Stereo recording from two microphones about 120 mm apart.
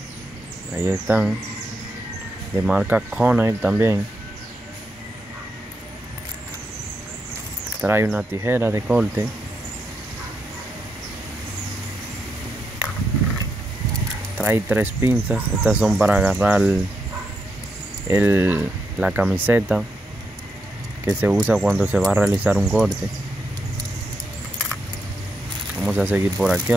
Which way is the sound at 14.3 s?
15° right (ahead or behind).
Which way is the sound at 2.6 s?
5° right (ahead or behind).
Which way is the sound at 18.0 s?
15° right (ahead or behind).